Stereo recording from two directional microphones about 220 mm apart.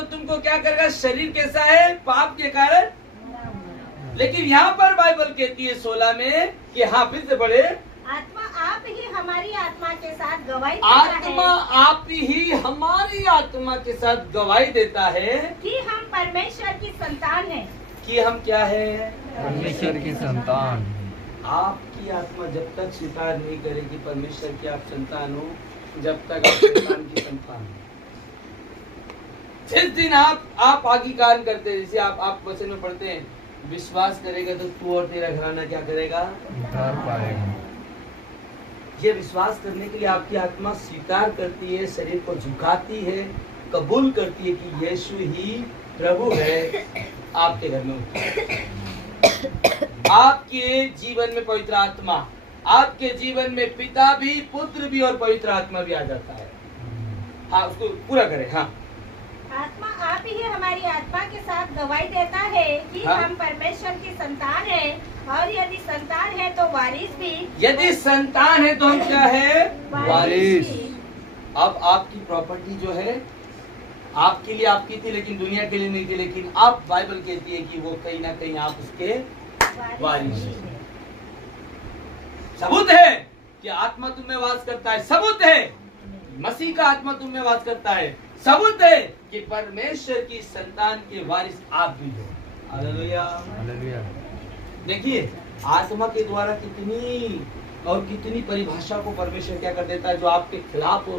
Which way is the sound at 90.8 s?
15° left (ahead or behind).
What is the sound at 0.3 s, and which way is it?
Speech, 15° left (ahead or behind).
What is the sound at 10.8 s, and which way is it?
Speech, 15° left (ahead or behind).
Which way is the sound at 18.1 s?
15° left (ahead or behind).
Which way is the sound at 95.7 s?
15° left (ahead or behind).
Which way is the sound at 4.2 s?
15° left (ahead or behind).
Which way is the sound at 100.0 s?
15° left (ahead or behind).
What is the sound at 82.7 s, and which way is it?
Speech, 15° left (ahead or behind).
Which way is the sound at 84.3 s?
20° left (ahead or behind).